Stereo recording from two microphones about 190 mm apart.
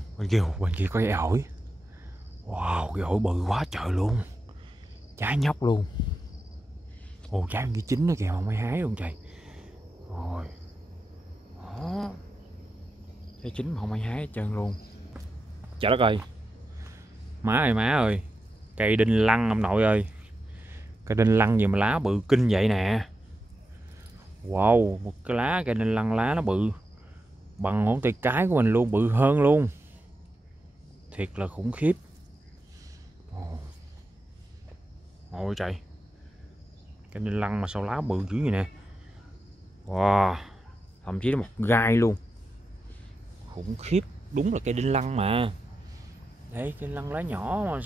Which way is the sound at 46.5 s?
10° right (ahead or behind).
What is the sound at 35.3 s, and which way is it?
Speech, centre (ahead or behind).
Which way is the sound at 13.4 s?
5° left (ahead or behind).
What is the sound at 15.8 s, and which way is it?
Speech, 30° right (ahead or behind).